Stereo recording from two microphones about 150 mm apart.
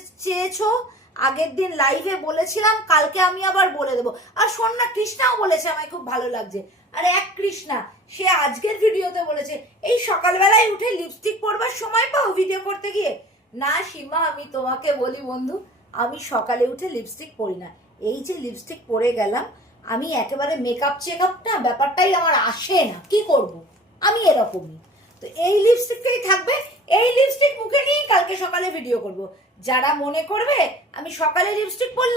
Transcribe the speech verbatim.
চেয়েছো, আগের দিন লাইভে বলেছিলাম, কালকে আমি আবার বলে দেবো। আর শোন না, কৃষ্ণাও বলেছে আমায় খুব ভালো লাগছে। আরে এক কৃষ্ণা, সে আজকের ভিডিওতে বলেছে এই সকালবেলায় উঠে লিপস্টিক পরবার সময় পাও ভিডিও করতে গিয়ে। না সীমা, আমি তোমাকে বলি বন্ধু, আমি সকালে উঠে লিপস্টিক পরি না। এই যে লিপস্টিক পরে গেলাম, আমি একেবারে মেকআপ চেকআপ না, ব্যাপারটাই আমার আসে না, কি করব, আমি এরকমই। তো এই লিপস্টিকটাই থাকবে, এই লিপস্টিক মুখে নিয়ে কালকে সকালে ভিডিও করব। যারা মনে করবে আমি সকালে লিপস্টিক পরলাম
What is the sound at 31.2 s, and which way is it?
A woman's voice, 25° left (ahead or behind).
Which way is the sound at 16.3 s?
25° left (ahead or behind).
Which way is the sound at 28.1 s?
25° left (ahead or behind).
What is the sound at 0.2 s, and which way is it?
A woman's voice, 20° left (ahead or behind).